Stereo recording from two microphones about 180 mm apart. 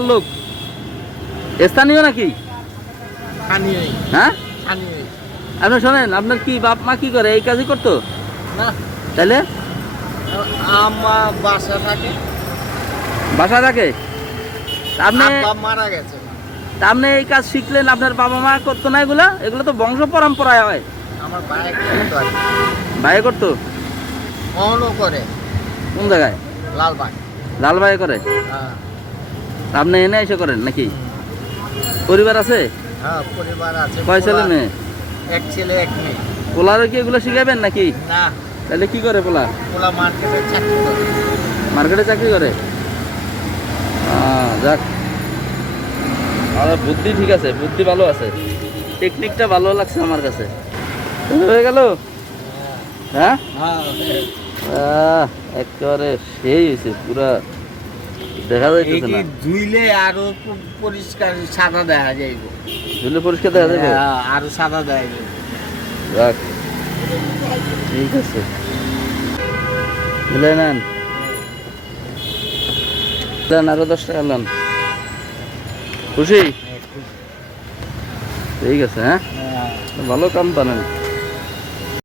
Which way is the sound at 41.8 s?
20° left (ahead or behind).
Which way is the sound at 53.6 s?
30° left (ahead or behind).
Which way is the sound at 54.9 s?
15° left (ahead or behind).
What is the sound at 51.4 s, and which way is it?
Speech, 5° left (ahead or behind).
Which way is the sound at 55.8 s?
5° left (ahead or behind).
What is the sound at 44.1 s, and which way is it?
Vehicle, 20° left (ahead or behind).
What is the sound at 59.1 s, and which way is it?
Speech, 65° left (ahead or behind).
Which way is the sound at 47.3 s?
Centre (ahead or behind).